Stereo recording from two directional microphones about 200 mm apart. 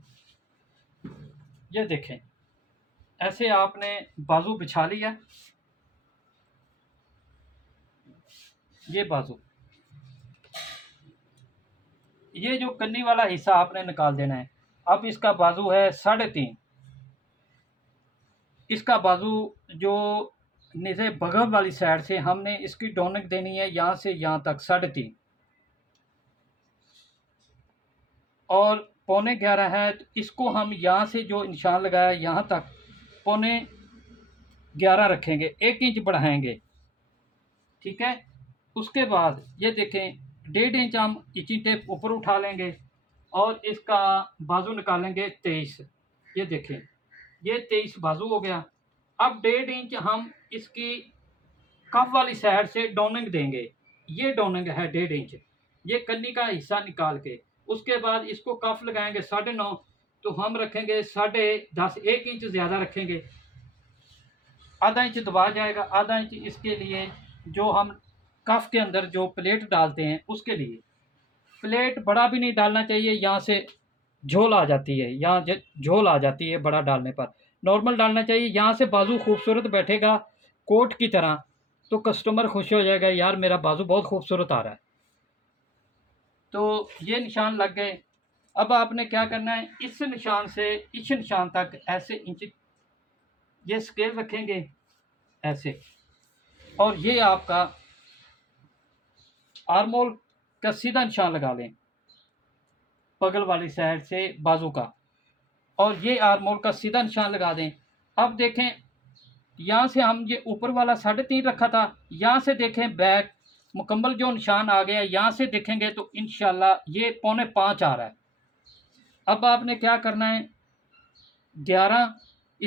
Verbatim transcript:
ये देखें, ऐसे आपने बाजू बिछा लिया, ये बाजू, ये जो कन्नी वाला हिस्सा आपने निकाल देना है। अब इसका बाजू है साढ़े तीन, इसका बाजू जो नीचे बगल वाली साइड से हमने इसकी डोनक देनी है यहाँ से यहाँ तक साढ़े तीन, और पौने ग्यारह है, तो इसको हम यहाँ से जो निशान लगाया यहाँ तक पौने ग्यारह रखेंगे, एक इंच बढ़ाएंगे, ठीक है। उसके बाद ये देखें, डेढ़ इंच हम इची टेप ऊपर उठा लेंगे और इसका बाजू निकालेंगे तेईस। ये देखें, ये तेईस बाजू हो गया। अब डेढ़ इंच हम इसकी कफ वाली साइड से डोनिंग देंगे, ये डोनिंग है डेढ़ इंच, ये कन्नी का हिस्सा निकाल के। उसके बाद इसको कफ लगाएंगे साढ़े नौ, तो हम रखेंगे साढ़े दस, एक इंच ज़्यादा रखेंगे, आधा इंच दबा जाएगा, आधा इंच इसके लिए जो हम कफ के अंदर जो प्लेट डालते हैं उसके लिए। प्लेट बड़ा भी नहीं डालना चाहिए, यहाँ से झोल आ जाती है, यहाँ झोल आ जाती है बड़ा डालने पर, नॉर्मल डालना चाहिए। यहाँ से बाजू खूबसूरत बैठेगा कोट की तरह, तो कस्टमर खुश हो जाएगा, यार मेरा बाजू बहुत खूबसूरत आ रहा है। तो ये निशान लग गए। अब आपने क्या करना है, इस निशान से इस निशान तक ऐसे इंच ये स्केल रखेंगे ऐसे, और ये आपका आर्मोल का सीधा निशान लगा लें बगल वाली साइड से बाजू का, और ये आर्मोल का सीधा निशान लगा दें। अब देखें, यहाँ से हम ये ऊपर वाला साढ़े तीन रखा था, यहाँ से देखें बैक मुकम्मल जो निशान आ गया, यहाँ से देखेंगे तो इंशाल्लाह ये पौने पाँच आ रहा है। अब आपने क्या करना है, ग्यारह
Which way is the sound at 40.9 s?
20° left (ahead or behind).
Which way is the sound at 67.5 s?
20° left (ahead or behind).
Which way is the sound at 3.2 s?
25° left (ahead or behind).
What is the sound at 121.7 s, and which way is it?
Speech, 20° left (ahead or behind).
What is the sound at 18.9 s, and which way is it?
Speech, 15° left (ahead or behind).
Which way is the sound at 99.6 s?
25° left (ahead or behind).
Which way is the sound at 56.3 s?
10° left (ahead or behind).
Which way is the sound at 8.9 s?
20° left (ahead or behind).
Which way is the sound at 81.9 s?
30° left (ahead or behind).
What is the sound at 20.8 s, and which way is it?
Speech, 15° left (ahead or behind).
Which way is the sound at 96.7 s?
15° left (ahead or behind).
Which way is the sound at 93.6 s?
5° left (ahead or behind).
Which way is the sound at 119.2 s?
25° left (ahead or behind).